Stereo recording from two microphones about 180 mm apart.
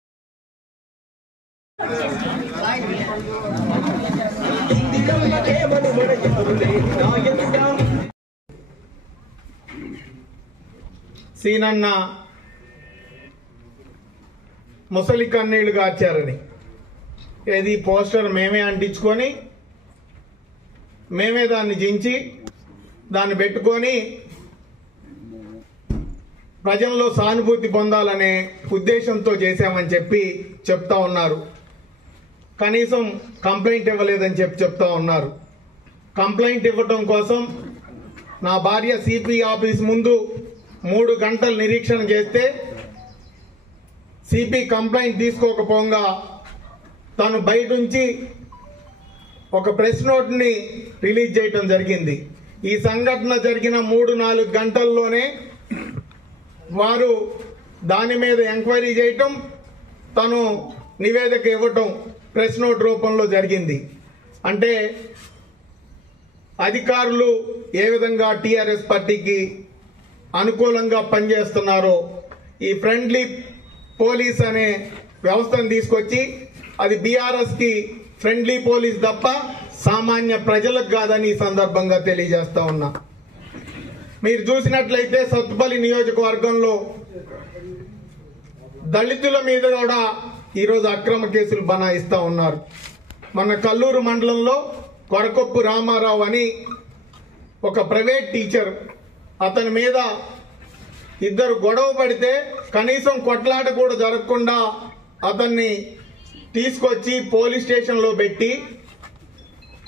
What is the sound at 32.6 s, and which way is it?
A man's voice, 45° right (ahead or behind).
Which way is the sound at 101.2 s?
45° right (ahead or behind).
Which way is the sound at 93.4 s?
45° right (ahead or behind).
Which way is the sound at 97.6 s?
45° right (ahead or behind).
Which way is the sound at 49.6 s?
45° right (ahead or behind).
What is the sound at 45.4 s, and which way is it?
A man's voice, 45° right (ahead or behind).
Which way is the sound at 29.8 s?
45° right (ahead or behind).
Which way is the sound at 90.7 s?
45° right (ahead or behind).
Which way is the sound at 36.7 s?
45° right (ahead or behind).